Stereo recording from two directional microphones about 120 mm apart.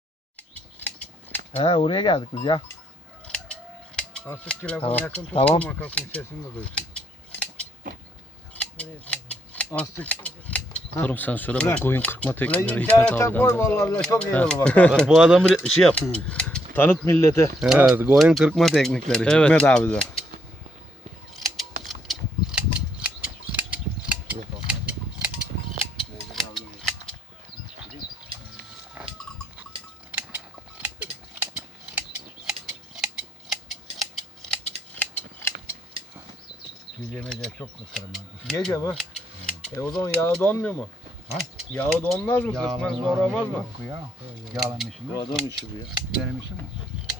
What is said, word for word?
He oraya geldik biz ya. Artık telefonu tamam. yakın tutma tamam. makasın sesini de duysun. Astık. Oğlum sen söyle bak koyun kırpma teknikleri Hikmet abiden. Koy vallahi çok iyi olur bak. Bak bu adamı şey yap. Tanıt millete. Evet koyun kırpma teknikleri evet. Hikmet abiden. Yemece çok kısırım. Gece mi? E o zaman yağı donmuyor mu? Ha? Yağı donmaz mı? Kırpmak zor olmaz mı? Ya. Yağlanmış mı? Bu adam işi bu ya. Benim işim mi?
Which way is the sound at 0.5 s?
15° left (ahead or behind).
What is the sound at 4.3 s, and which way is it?
Mechanisms, 10° left (ahead or behind).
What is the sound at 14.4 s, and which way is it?
Mechanisms, 5° left (ahead or behind).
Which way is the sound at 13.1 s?
20° left (ahead or behind).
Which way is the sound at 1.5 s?
50° left (ahead or behind).